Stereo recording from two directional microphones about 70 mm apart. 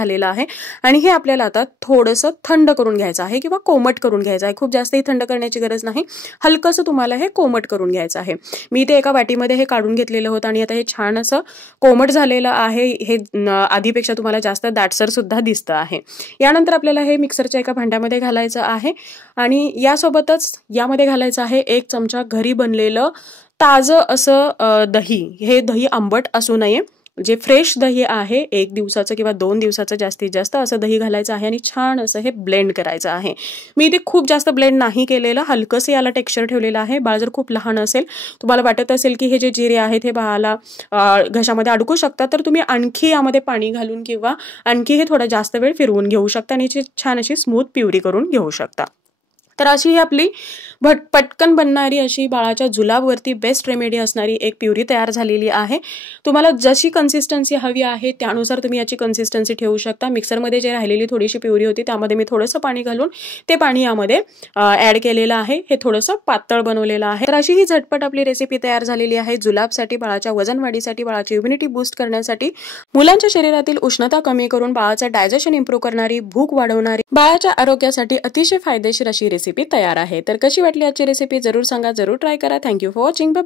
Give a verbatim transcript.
झालेलं आहे आणि हे आपल्याला आता थोडंसं थंड करून घ्यायचं आहे किंवा कोमट करून घ्यायचं आहे. खूप जास्तही थंड करण्याची गरज नाही, हलकंसं तुम्हाला हे कोमट करून घ्यायचं आहे. मी ते एका वाटीमध्ये हे काढून घेतलेलं होतं आणि आता हे छान असं कोमट झालेलं आहे. हे आधीपेक्षा तुम्हाला जास्त दाटसर सुद्धा दिसतं आहे. यानंतर आपल्याला हे मिक्सरच्या एका भांड्यामध्ये घालायचं आहे आणि यासोबतच यामध्ये घालायचं आहे एक चमचा घरी बनलेलं ताजं असं दही. हे दही आंबट असू नये, जे फ्रेश दही आहे एक दिवसाचं किंवा दोन दिवसाचं जास्तीत जास्त असं दही घालायचं आहे आणि छान असं हे ब्लेंड करायचं आहे. मी ते खूप जास्त ब्लेंड नाही केलेलं, हलकंसं याला टेक्स्चर ठेवलेलं आहे. बाळ जर खूप लहान असेल, तुम्हाला वाटत असेल की हे जे जिरे आहेत हे बाळाला घशामध्ये अडकू शकतात, तर तुम्ही आणखी यामध्ये पाणी घालून किंवा आणखी हे थोडा जास्त वेळ फिरवून घेऊ शकता आणि याची छान अशी स्मूथ प्युरी करून घेऊ शकता. तर अशी ही आपली भट पटकन बनणारी अशी बाळाच्या जुलाबवरती बेस्ट रेमेडी असणारी एक प्युरी तयार झालेली आहे. तुम्हाला जशी कन्सिस्टन्सी हवी आहे त्यानुसार तुम्ही याची कन्सिस्टन्सी ठेवू शकता. मिक्सरमध्ये जे राहिलेली थोडीशी प्युरी होती त्यामध्ये मी थोडंसं पाणी घालून ते पाणी यामध्ये ॲड केलेलं आहे. हे थोडंसं पातळ बनवलेलं आहे. तर अशी ही झटपट आपली रेसिपी तयार झालेली आहे जुलाबसाठी, बाळाच्या वजन वाढीसाठी, बाळाची इम्युनिटी बूस्ट करण्यासाठी, मुलांच्या शरीरातील उष्णता कमी करून बाळाचं डायजेशन इम्प्रूव्ह करणारी, भूक वाढवणारी, बाळाच्या आरोग्यासाठी अतिशय फायदेशीर अशी रेसिपी तयार आहे. तर कशी वाटली आजची रेसिपी जरूर सांगा, जरूर ट्राय करा. Thank you for watching.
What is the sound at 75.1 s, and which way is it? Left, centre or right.
Speech, left.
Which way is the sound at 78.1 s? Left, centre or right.
Left.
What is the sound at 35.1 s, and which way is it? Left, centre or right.
Speech, left.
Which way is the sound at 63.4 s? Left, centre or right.
Left.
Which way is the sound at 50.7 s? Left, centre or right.
Left.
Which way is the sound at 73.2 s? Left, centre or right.
Left.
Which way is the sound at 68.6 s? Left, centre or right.
Left.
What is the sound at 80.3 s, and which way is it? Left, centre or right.
Speech, left.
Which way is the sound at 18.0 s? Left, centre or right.
Left.